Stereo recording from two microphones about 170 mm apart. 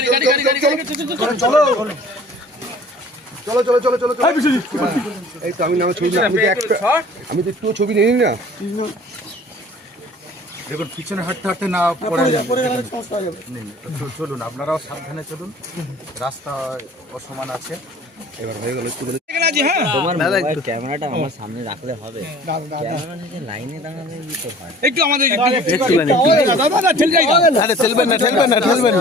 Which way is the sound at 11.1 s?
5° right (ahead or behind).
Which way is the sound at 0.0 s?
80° right.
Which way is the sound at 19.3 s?
75° right (ahead or behind).